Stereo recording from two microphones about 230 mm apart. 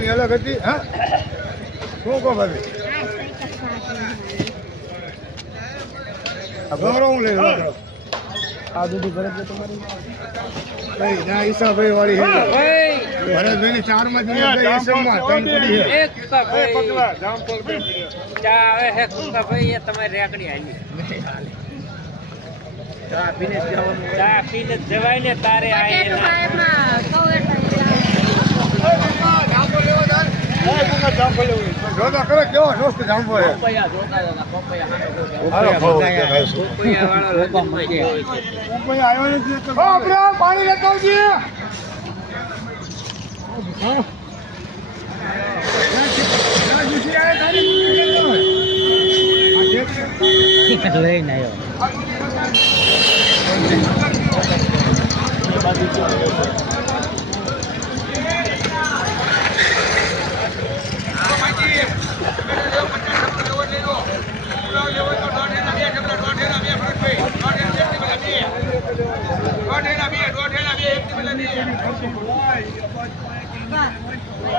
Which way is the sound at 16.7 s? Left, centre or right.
Centre.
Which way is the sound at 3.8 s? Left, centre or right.
Right.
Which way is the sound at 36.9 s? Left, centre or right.
Left.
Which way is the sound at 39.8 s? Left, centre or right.
Centre.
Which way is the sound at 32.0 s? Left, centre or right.
Centre.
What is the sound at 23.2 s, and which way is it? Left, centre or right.
Speech, right.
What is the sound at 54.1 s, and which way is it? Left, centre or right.
Vehicle, left.